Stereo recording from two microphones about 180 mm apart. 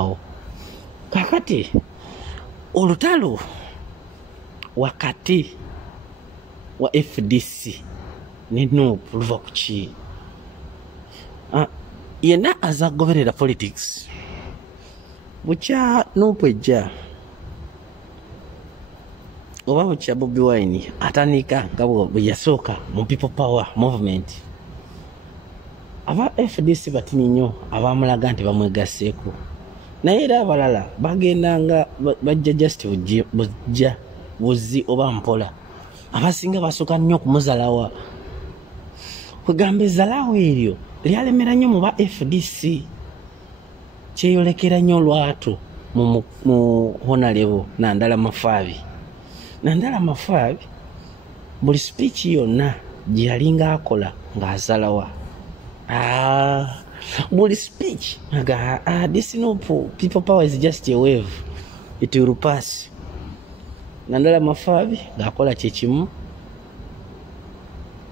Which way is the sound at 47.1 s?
40° right (ahead or behind).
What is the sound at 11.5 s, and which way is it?
Speech, 45° right (ahead or behind).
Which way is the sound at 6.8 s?
40° right (ahead or behind).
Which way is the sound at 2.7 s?
45° right (ahead or behind).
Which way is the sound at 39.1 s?
40° right (ahead or behind).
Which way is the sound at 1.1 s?
45° right (ahead or behind).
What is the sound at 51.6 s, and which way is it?
Speech, 35° right (ahead or behind).